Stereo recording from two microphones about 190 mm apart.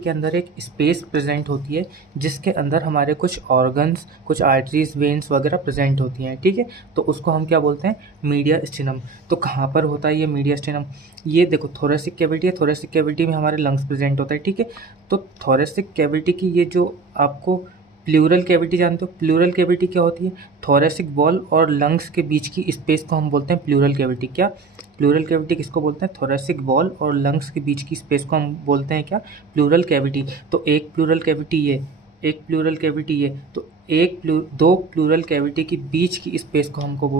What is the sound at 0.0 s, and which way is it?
Speech, 60° right (ahead or behind).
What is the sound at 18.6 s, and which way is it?
Speech, 50° right (ahead or behind).